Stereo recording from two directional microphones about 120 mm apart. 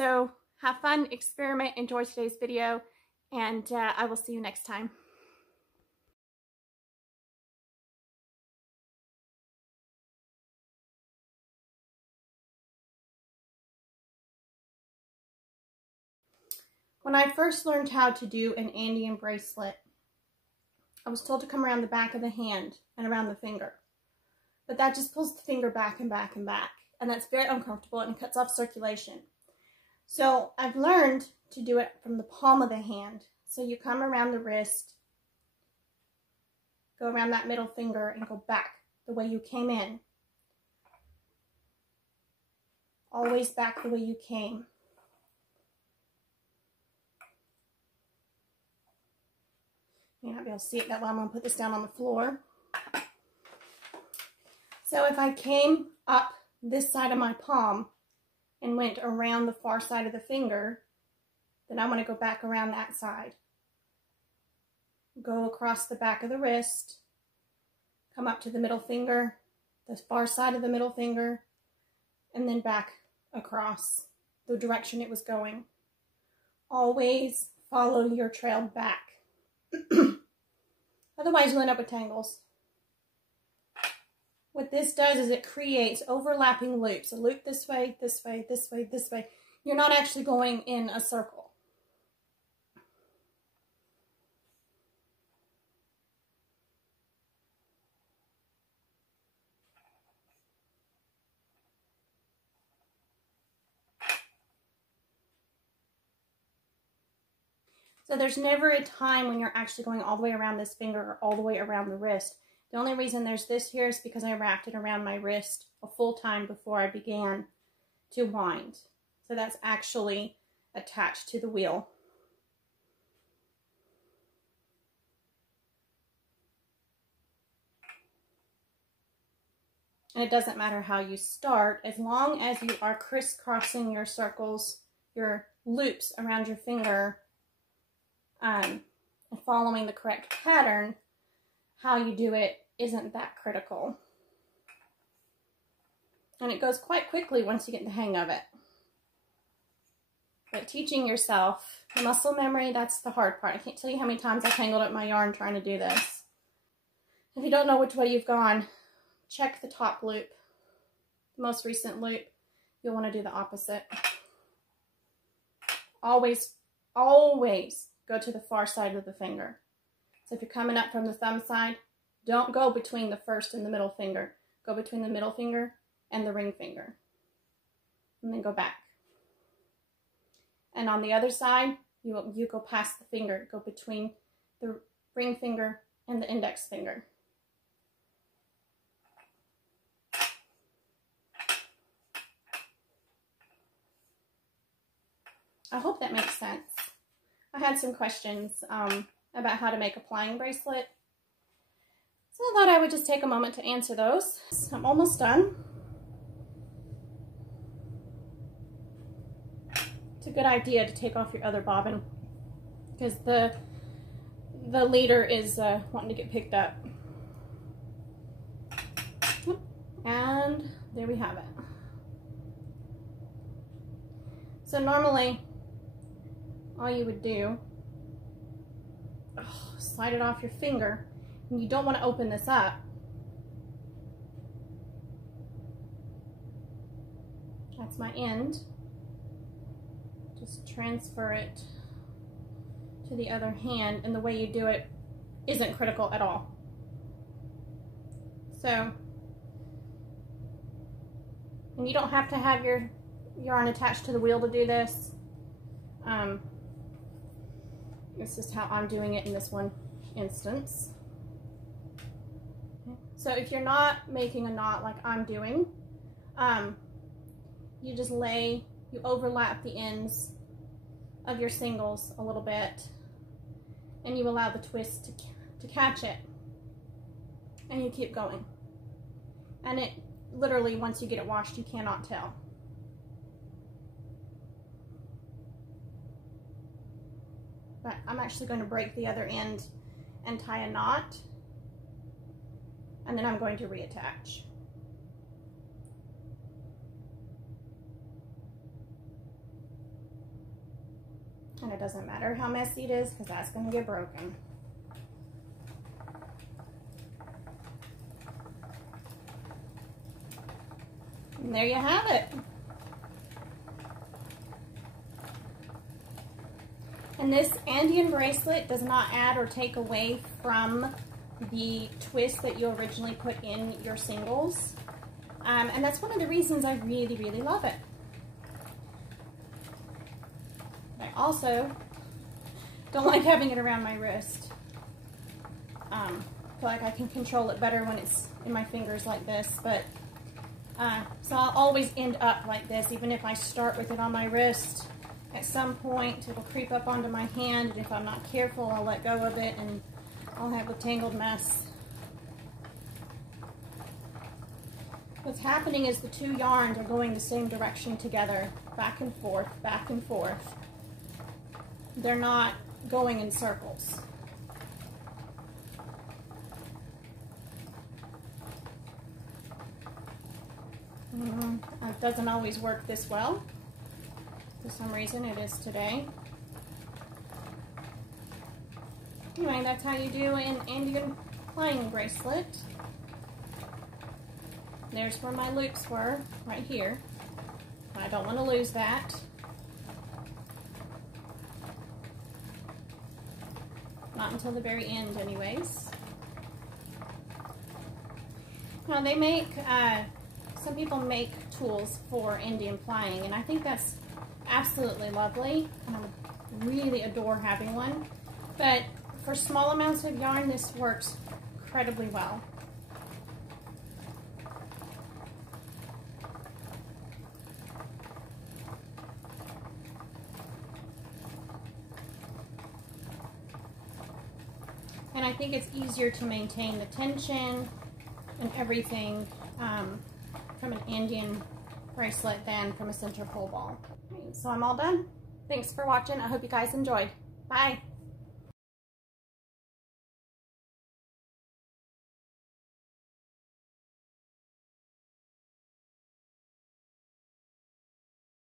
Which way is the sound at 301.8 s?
40° right (ahead or behind).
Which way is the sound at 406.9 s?
45° right (ahead or behind).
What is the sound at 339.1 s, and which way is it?
A woman's voice, 40° right (ahead or behind).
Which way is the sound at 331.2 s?
40° right (ahead or behind).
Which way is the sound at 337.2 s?
40° right (ahead or behind).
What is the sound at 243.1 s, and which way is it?
A woman's voice, 40° right (ahead or behind).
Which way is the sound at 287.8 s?
35° right (ahead or behind).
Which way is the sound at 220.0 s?
40° right (ahead or behind).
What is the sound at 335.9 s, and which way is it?
A woman's voice, 40° right (ahead or behind).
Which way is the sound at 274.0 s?
35° right (ahead or behind).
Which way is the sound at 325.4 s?
45° right (ahead or behind).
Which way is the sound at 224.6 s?
35° right (ahead or behind).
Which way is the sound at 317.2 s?
40° right (ahead or behind).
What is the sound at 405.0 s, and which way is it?
A woman's voice, 45° right (ahead or behind).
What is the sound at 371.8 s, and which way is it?
A woman's voice, 45° right (ahead or behind).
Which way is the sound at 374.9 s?
45° right (ahead or behind).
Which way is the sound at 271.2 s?
35° right (ahead or behind).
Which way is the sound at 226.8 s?
35° right (ahead or behind).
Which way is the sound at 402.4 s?
40° right (ahead or behind).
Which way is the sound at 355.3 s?
45° right (ahead or behind).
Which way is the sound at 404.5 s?
45° right (ahead or behind).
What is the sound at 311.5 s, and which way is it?
A woman's voice, 45° right (ahead or behind).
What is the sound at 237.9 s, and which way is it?
A woman's voice, 40° right (ahead or behind).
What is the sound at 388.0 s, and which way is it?
A woman's voice, 45° right (ahead or behind).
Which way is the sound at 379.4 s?
45° right (ahead or behind).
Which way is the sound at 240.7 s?
40° right (ahead or behind).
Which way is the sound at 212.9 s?
45° right (ahead or behind).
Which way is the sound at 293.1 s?
35° right (ahead or behind).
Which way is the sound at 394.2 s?
45° right (ahead or behind).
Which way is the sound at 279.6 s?
35° right (ahead or behind).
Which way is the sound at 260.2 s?
35° right (ahead or behind).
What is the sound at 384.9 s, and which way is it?
A woman's voice, 45° right (ahead or behind).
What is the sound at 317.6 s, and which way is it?
A woman's voice, 45° right (ahead or behind).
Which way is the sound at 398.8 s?
45° right (ahead or behind).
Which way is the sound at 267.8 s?
35° right (ahead or behind).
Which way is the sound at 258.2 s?
40° right (ahead or behind).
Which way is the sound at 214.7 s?
40° right (ahead or behind).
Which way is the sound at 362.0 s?
45° right (ahead or behind).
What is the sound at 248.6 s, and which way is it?
A woman's voice, 35° right (ahead or behind).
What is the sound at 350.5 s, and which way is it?
A woman's voice, 45° right (ahead or behind).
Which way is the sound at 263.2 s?
35° right (ahead or behind).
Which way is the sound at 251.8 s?
35° right (ahead or behind).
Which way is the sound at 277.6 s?
40° right (ahead or behind).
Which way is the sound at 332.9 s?
45° right (ahead or behind).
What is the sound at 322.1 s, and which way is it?
Speech, 40° right (ahead or behind).